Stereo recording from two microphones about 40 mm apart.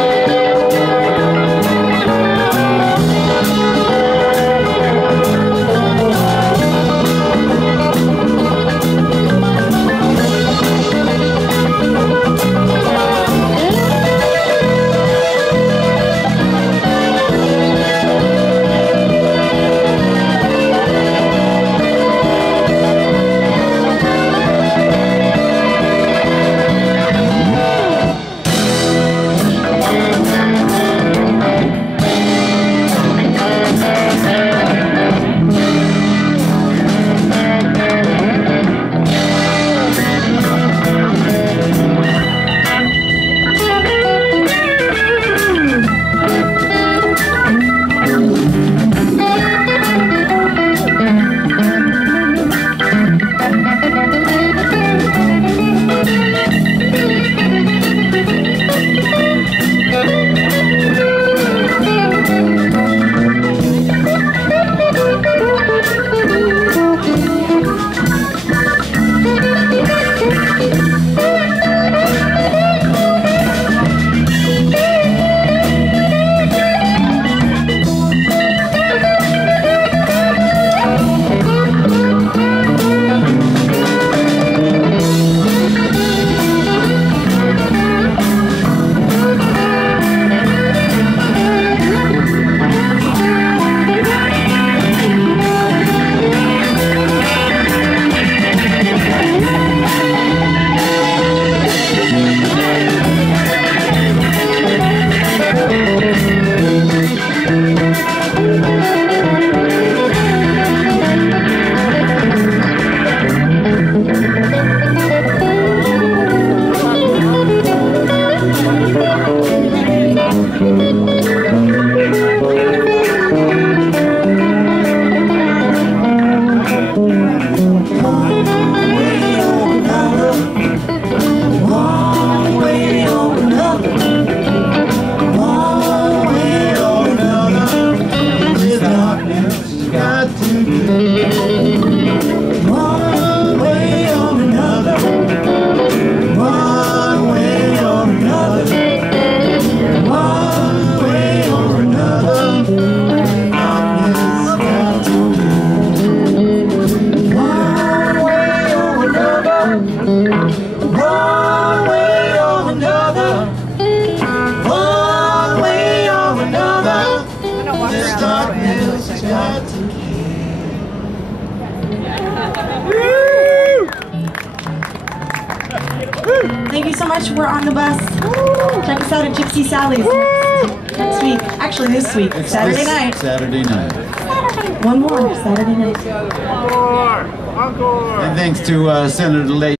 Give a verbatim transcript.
Thank you so much. We're on the bus. Check us out at Gypsy Sally's next, next week. Actually, this week. It's Saturday night. Saturday night. Saturday. One more. Saturday night. Encore. Encore. And thanks to uh, Senator Lake.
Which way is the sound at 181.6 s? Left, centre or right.
Centre.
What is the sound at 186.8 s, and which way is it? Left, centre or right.
Speech, left.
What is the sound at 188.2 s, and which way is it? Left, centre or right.
Speech, centre.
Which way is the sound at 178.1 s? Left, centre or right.
Right.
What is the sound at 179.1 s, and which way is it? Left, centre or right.
Speech, centre.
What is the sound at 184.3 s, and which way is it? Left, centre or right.
Run, centre.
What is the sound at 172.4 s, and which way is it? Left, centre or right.
Run, right.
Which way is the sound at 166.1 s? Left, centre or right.
Centre.